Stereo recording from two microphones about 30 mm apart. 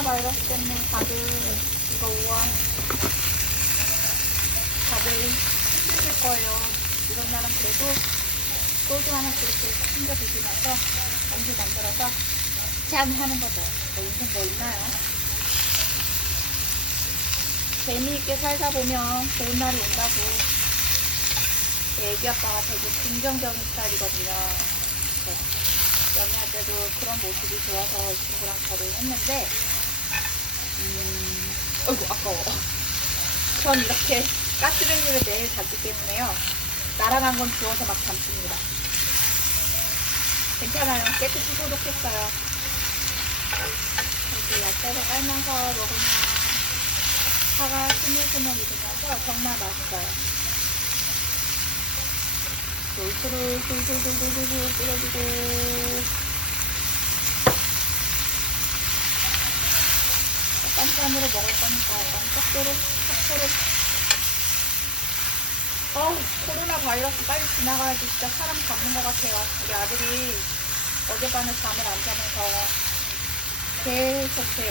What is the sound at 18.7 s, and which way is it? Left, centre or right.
Frying, right.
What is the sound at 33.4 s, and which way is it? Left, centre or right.
Frying, right.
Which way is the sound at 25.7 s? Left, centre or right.
Right.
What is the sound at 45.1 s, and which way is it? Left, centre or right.
Speech, right.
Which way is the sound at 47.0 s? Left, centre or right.
Right.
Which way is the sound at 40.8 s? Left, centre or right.
Right.